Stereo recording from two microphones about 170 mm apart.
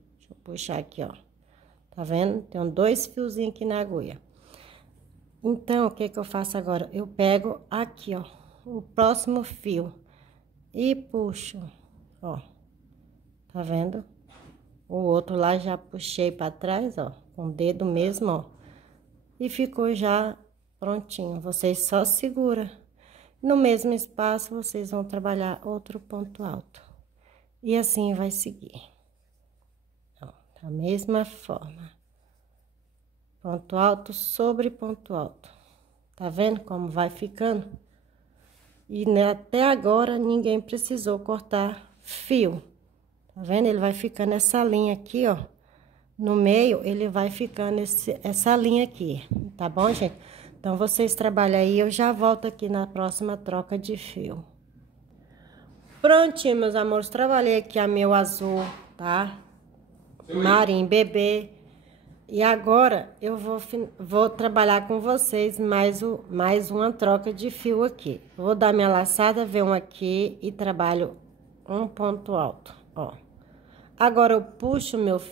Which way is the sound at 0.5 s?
40° right (ahead or behind).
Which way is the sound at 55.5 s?
30° right (ahead or behind).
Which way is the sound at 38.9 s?
40° right (ahead or behind).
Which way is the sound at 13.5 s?
40° right (ahead or behind).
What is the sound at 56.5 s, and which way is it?
Speech, 35° right (ahead or behind).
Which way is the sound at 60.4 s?
35° right (ahead or behind).